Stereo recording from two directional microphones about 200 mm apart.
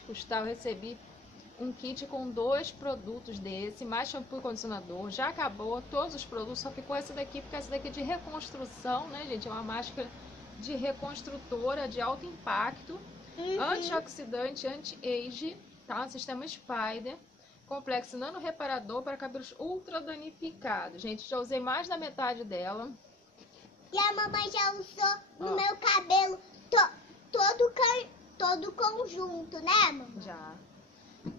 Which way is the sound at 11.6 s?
5° left (ahead or behind).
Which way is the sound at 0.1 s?
15° left (ahead or behind).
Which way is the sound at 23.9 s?
20° left (ahead or behind).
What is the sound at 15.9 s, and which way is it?
A woman's voice, 5° left (ahead or behind).